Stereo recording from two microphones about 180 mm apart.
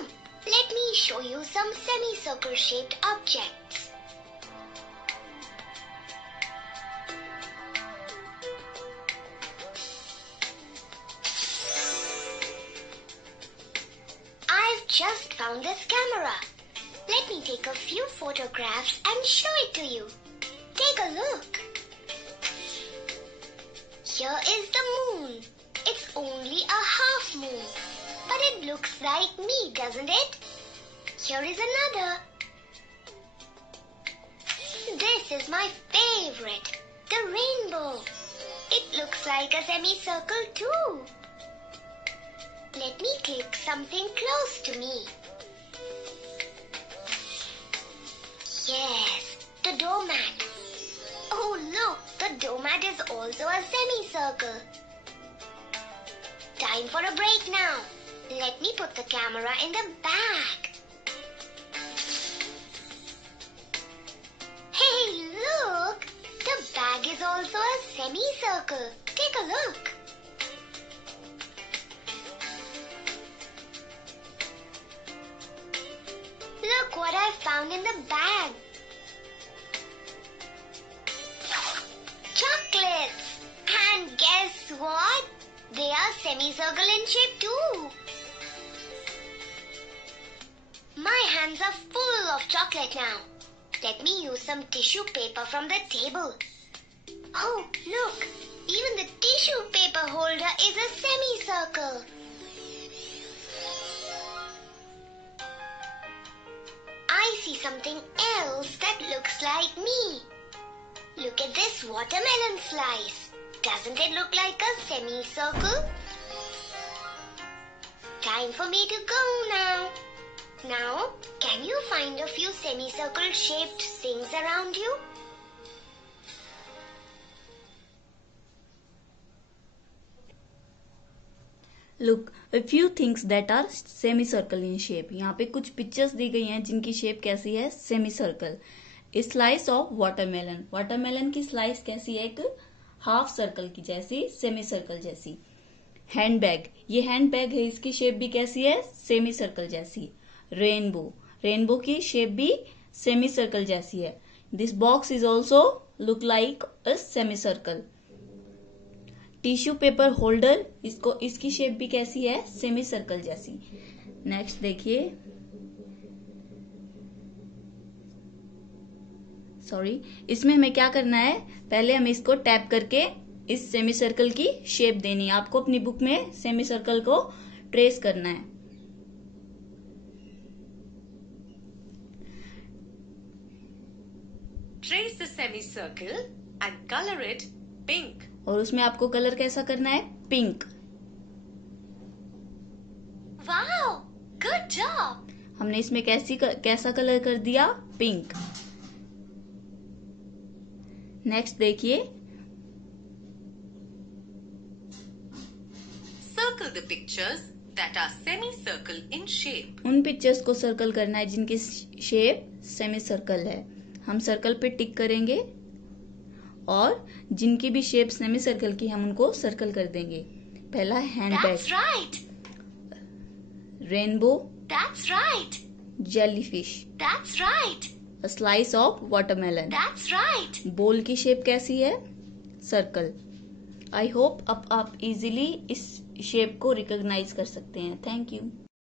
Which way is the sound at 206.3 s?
5° right (ahead or behind).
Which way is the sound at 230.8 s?
55° left (ahead or behind).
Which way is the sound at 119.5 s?
5° right (ahead or behind).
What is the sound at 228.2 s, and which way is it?
A woman's voice, 50° left (ahead or behind).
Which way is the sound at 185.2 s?
5° right (ahead or behind).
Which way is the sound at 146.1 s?
40° left (ahead or behind).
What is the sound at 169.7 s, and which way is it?
A woman's voice, 65° left (ahead or behind).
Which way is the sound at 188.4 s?
40° left (ahead or behind).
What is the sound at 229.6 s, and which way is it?
A child's voice, 5° right (ahead or behind).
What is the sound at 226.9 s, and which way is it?
A child's voice, 5° right (ahead or behind).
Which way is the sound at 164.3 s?
65° left (ahead or behind).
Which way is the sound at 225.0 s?
5° right (ahead or behind).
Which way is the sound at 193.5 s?
5° right (ahead or behind).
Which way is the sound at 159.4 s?
40° left (ahead or behind).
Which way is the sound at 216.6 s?
55° left (ahead or behind).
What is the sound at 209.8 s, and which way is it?
A woman's voice, 45° left (ahead or behind).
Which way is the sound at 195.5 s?
45° left (ahead or behind).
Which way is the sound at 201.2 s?
60° left (ahead or behind).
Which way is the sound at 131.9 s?
55° left (ahead or behind).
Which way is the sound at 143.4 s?
30° left (ahead or behind).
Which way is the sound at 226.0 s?
50° left (ahead or behind).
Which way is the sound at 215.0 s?
55° left (ahead or behind).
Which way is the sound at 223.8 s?
50° left (ahead or behind).